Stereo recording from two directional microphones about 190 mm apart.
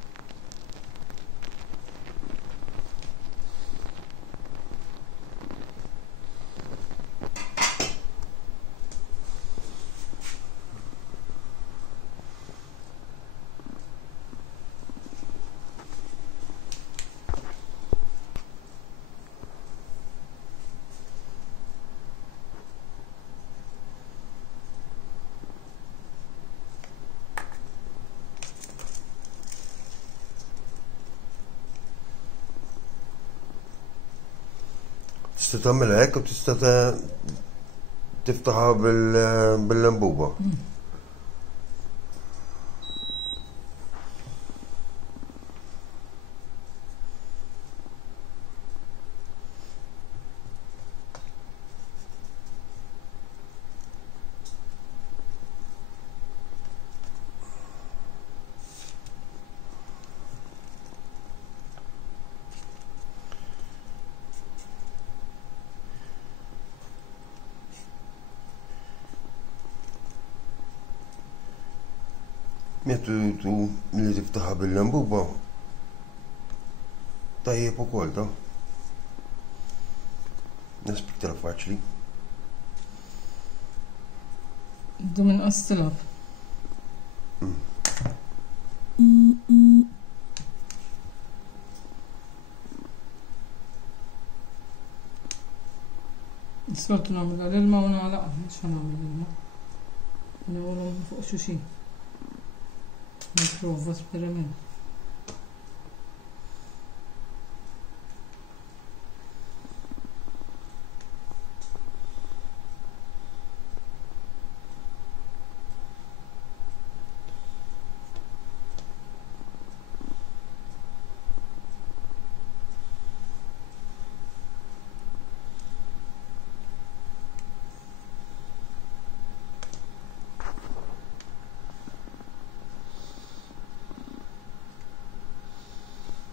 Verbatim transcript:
تعمل هيك وتستطيع تفتحها بال باللمبوبة. ميتو اللي تفتحها باللمبوبة طيب ukoll da. Naspektila faċli. Iddu minn qastilab. Soltu nagħmilha l-ilma u nagħlaqha mhux ħanagħmel l-ilma. Nagħmilhom fuq xulxin. Nipprova esperiment.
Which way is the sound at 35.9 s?
10° right (ahead or behind).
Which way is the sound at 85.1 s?
45° left (ahead or behind).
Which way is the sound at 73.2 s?
Centre (ahead or behind).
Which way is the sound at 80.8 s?
5° right (ahead or behind).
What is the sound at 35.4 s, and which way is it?
Speech, 10° right (ahead or behind).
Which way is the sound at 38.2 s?
10° right (ahead or behind).